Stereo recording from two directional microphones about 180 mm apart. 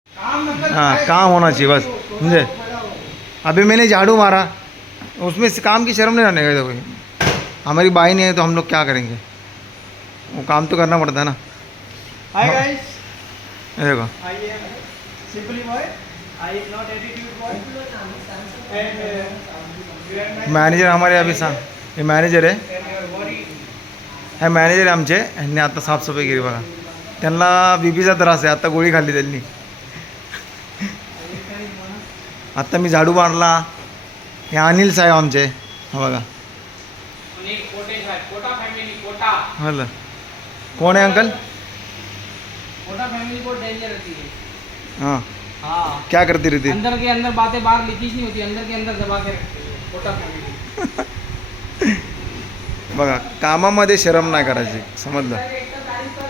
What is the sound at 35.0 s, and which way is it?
Speech, 30° right (ahead or behind).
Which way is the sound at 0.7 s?
10° right (ahead or behind).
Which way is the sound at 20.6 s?
Centre (ahead or behind).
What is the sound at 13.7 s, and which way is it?
A man's voice, 5° right (ahead or behind).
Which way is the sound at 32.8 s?
5° right (ahead or behind).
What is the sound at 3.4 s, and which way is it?
A man's voice, 15° right (ahead or behind).